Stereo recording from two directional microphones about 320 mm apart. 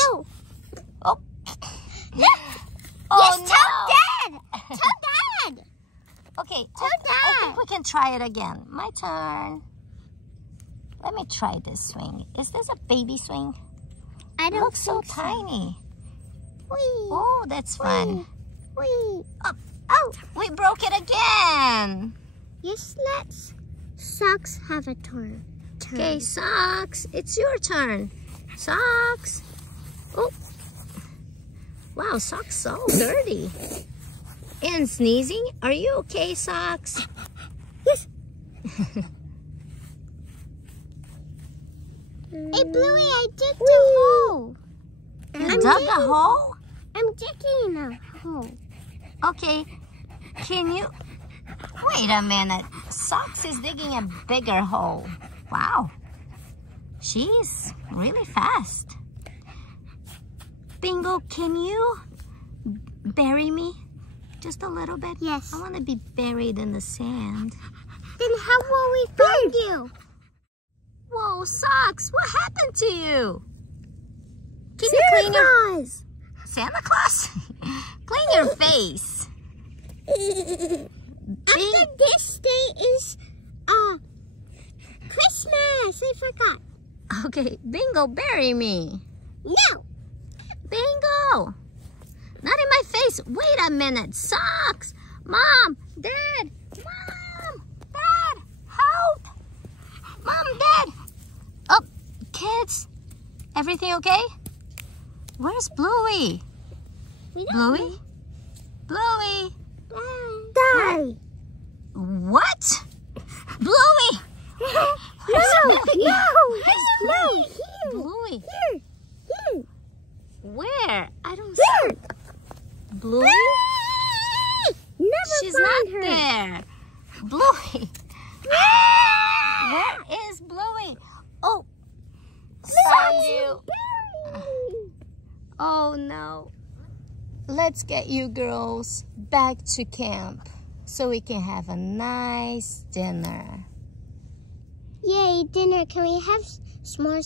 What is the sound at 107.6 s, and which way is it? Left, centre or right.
A child's voice, centre.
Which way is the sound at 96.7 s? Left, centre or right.
Centre.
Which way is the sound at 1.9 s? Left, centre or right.
Centre.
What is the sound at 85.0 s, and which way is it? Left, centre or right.
Dog, centre.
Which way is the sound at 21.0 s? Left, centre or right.
Centre.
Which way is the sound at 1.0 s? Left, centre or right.
Centre.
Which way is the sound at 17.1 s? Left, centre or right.
Centre.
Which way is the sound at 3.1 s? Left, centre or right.
Centre.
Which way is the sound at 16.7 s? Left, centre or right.
Centre.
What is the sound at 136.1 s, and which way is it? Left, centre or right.
A child's voice, centre.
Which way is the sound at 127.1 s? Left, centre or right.
Centre.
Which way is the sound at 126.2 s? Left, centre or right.
Centre.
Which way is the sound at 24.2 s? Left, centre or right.
Centre.